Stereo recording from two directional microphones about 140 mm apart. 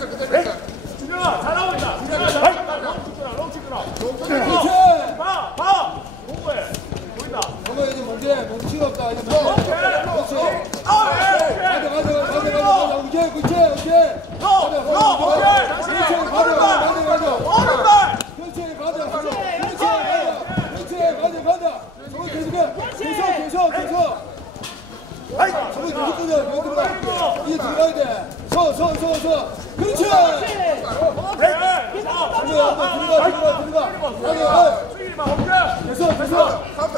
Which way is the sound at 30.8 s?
30° left (ahead or behind).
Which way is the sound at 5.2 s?
25° left (ahead or behind).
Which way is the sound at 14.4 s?
25° left (ahead or behind).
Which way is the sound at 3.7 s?
25° left (ahead or behind).